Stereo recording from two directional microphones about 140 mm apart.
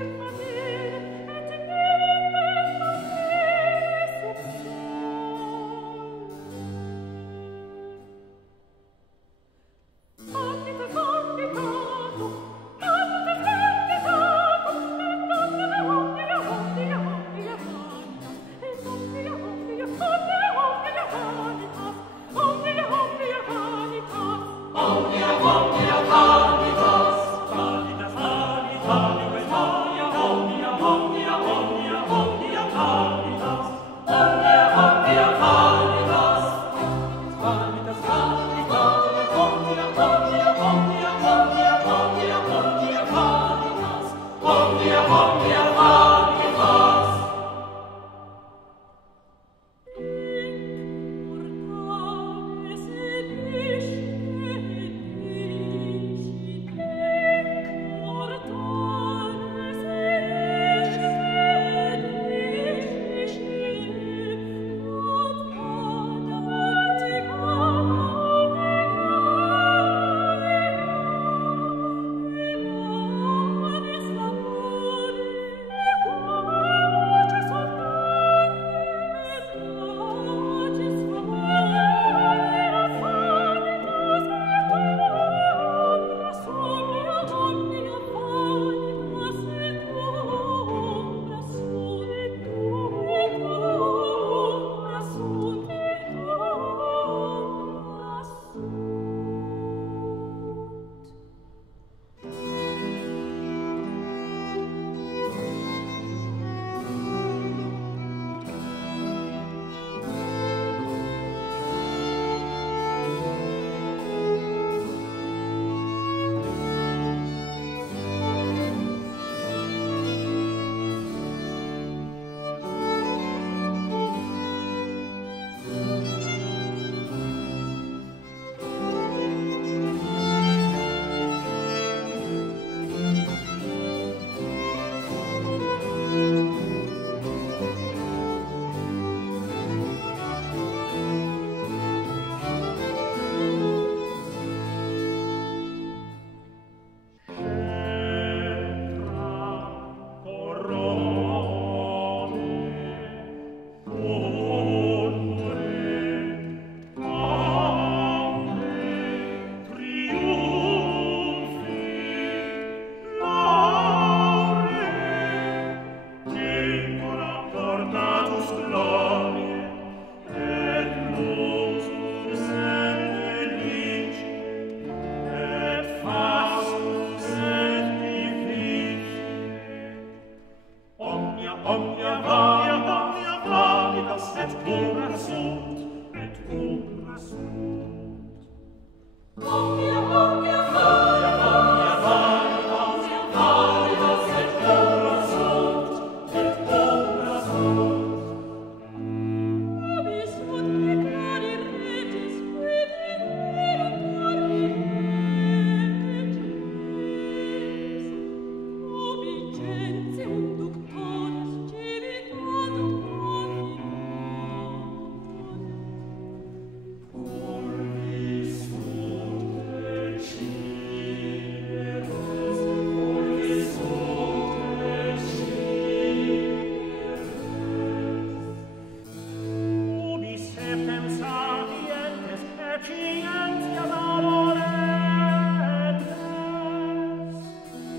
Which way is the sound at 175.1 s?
Centre (ahead or behind).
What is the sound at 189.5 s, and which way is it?
Music, 35° left (ahead or behind).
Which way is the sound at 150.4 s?
15° right (ahead or behind).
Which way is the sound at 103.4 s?
20° left (ahead or behind).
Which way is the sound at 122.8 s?
20° left (ahead or behind).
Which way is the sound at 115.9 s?
20° left (ahead or behind).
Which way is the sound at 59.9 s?
5° right (ahead or behind).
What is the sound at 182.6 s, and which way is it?
Music, 5° right (ahead or behind).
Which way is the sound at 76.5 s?
Centre (ahead or behind).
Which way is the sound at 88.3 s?
10° right (ahead or behind).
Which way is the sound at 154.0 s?
25° right (ahead or behind).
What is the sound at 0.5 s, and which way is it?
Music, 10° right (ahead or behind).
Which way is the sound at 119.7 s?
30° left (ahead or behind).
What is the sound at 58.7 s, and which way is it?
Music, 15° right (ahead or behind).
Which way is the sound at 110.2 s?
25° left (ahead or behind).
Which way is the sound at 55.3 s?
15° right (ahead or behind).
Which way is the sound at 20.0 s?
10° right (ahead or behind).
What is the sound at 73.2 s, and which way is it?
Music, 15° right (ahead or behind).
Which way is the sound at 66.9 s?
15° right (ahead or behind).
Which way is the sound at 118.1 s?
20° left (ahead or behind).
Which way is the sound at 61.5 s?
15° right (ahead or behind).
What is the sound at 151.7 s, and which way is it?
Mantra, 15° right (ahead or behind).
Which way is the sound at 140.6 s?
25° left (ahead or behind).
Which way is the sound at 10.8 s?
10° right (ahead or behind).